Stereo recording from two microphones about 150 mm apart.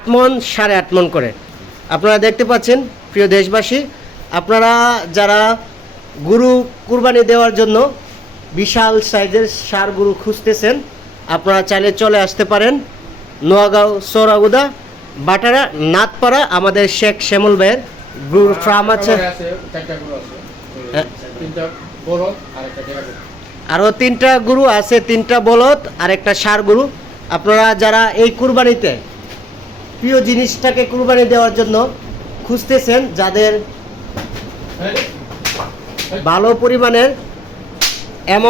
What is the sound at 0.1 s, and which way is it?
Speech, 5° left (ahead or behind).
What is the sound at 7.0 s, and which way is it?
Speech, 10° left (ahead or behind).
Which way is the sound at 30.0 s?
20° left (ahead or behind).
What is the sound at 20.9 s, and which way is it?
A man's voice, centre (ahead or behind).